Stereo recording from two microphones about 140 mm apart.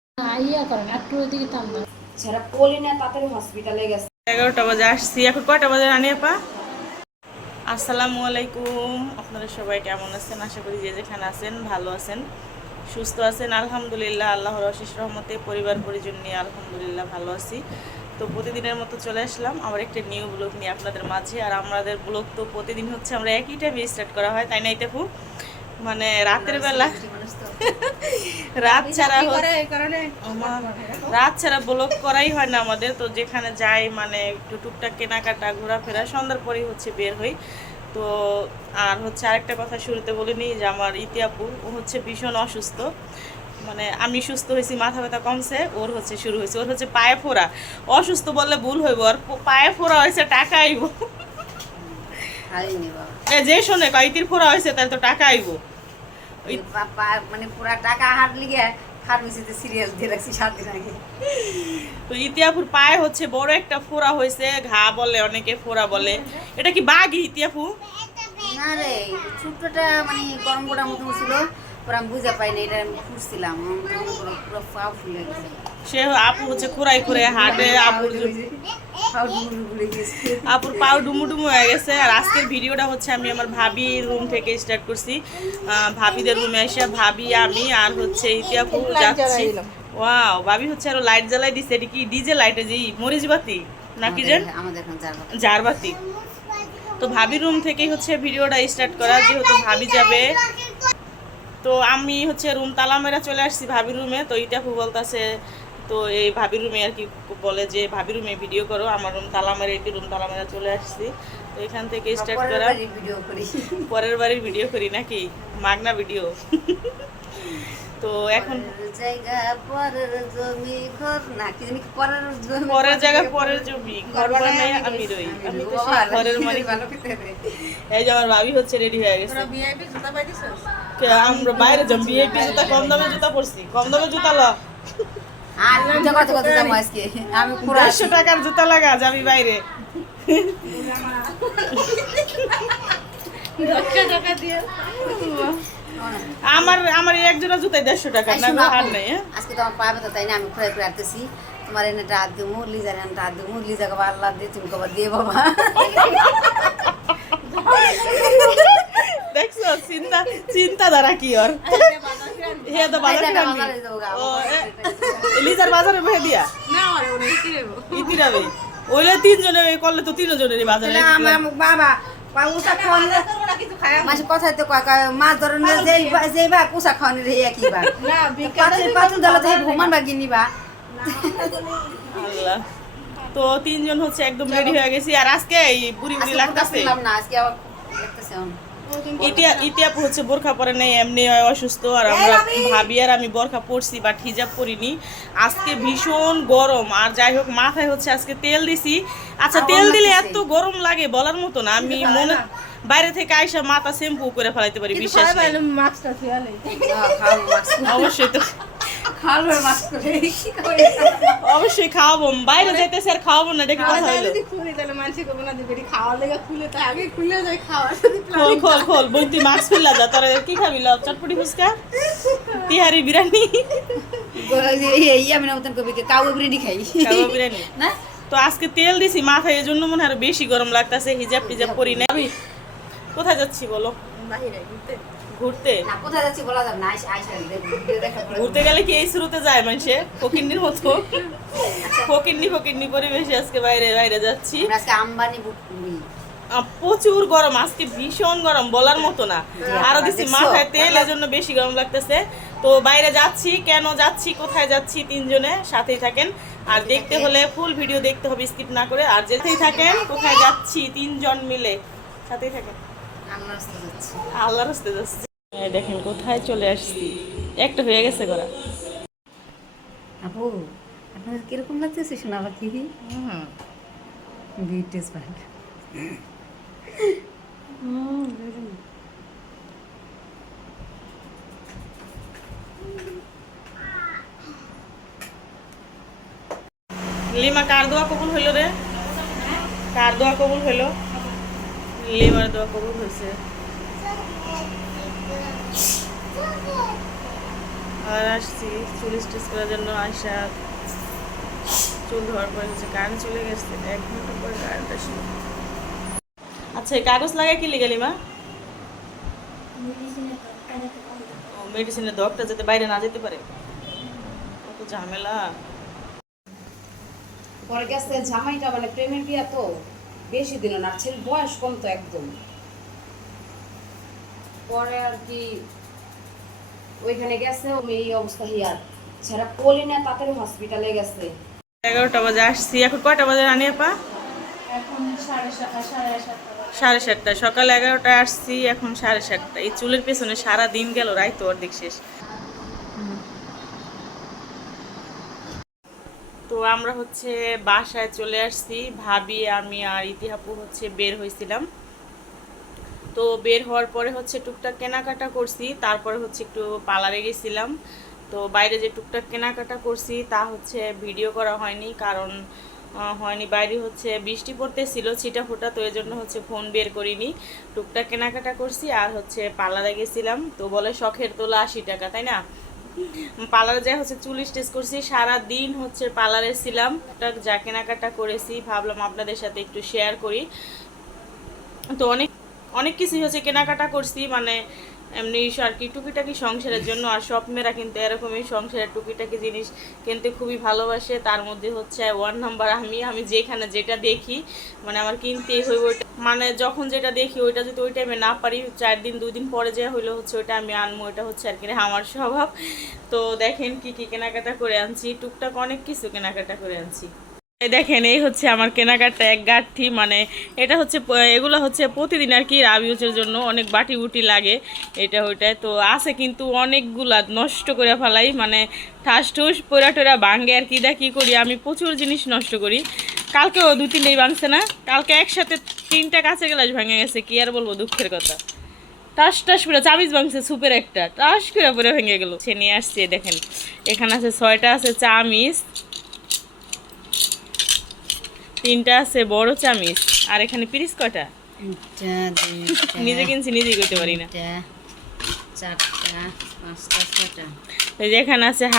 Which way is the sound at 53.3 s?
5° left (ahead or behind).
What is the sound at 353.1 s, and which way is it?
A woman's voice, 10° left (ahead or behind).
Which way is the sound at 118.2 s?
5° left (ahead or behind).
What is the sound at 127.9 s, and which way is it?
A woman's voice, 25° left (ahead or behind).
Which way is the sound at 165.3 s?
25° left (ahead or behind).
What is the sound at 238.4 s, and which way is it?
A woman's voice, 15° left (ahead or behind).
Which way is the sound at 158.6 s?
15° left (ahead or behind).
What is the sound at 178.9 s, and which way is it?
A woman's voice, 15° right (ahead or behind).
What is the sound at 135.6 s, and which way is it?
A man's voice, 10° left (ahead or behind).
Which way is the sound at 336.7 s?
5° left (ahead or behind).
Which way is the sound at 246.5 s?
15° left (ahead or behind).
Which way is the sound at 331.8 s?
5° left (ahead or behind).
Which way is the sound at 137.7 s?
20° left (ahead or behind).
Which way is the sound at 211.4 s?
25° left (ahead or behind).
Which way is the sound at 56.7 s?
15° right (ahead or behind).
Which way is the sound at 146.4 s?
10° left (ahead or behind).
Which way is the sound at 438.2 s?
25° right (ahead or behind).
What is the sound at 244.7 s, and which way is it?
A woman's voice, centre (ahead or behind).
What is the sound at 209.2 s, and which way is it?
A woman's voice, 5° right (ahead or behind).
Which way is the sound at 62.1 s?
5° left (ahead or behind).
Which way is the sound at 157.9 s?
20° right (ahead or behind).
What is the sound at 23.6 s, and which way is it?
A woman's voice, centre (ahead or behind).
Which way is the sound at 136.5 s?
10° right (ahead or behind).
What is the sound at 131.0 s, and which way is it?
A woman's voice, 25° left (ahead or behind).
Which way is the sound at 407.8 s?
5° right (ahead or behind).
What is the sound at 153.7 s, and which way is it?
A man's voice, 20° right (ahead or behind).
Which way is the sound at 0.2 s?
50° right (ahead or behind).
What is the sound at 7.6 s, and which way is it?
Speech, 5° left (ahead or behind).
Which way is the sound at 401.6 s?
10° left (ahead or behind).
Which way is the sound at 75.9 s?
Centre (ahead or behind).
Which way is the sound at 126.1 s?
10° left (ahead or behind).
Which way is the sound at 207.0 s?
35° right (ahead or behind).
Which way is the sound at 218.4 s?
30° left (ahead or behind).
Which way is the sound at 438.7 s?
5° right (ahead or behind).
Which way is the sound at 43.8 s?
Centre (ahead or behind).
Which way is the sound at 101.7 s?
5° left (ahead or behind).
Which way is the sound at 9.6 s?
Centre (ahead or behind).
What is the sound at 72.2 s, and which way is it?
A woman's voice, 15° right (ahead or behind).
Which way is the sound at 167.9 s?
25° left (ahead or behind).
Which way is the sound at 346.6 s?
10° left (ahead or behind).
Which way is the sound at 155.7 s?
20° left (ahead or behind).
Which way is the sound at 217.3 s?
20° right (ahead or behind).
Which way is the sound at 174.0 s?
20° right (ahead or behind).